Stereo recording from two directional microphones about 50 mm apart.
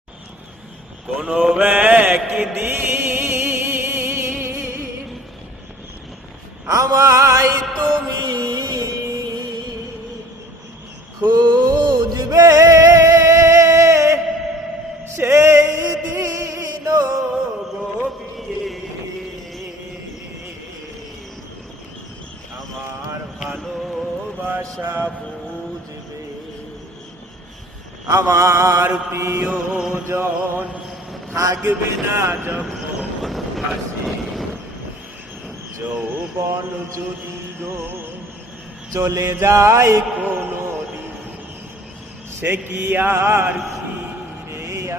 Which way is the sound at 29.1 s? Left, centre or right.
Right.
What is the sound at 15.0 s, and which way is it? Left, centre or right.
Music, right.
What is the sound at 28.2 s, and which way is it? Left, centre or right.
Mantra, right.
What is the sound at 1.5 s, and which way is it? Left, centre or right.
Mantra, right.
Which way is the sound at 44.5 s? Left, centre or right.
Right.